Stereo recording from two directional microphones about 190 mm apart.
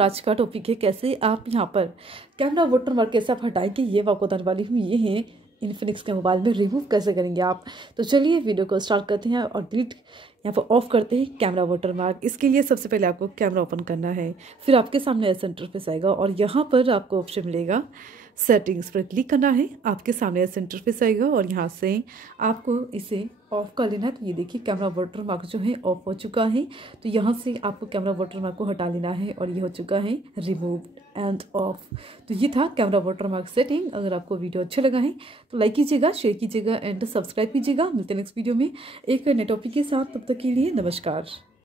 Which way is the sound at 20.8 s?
45° right (ahead or behind).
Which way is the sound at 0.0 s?
30° right (ahead or behind).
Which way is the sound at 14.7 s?
30° right (ahead or behind).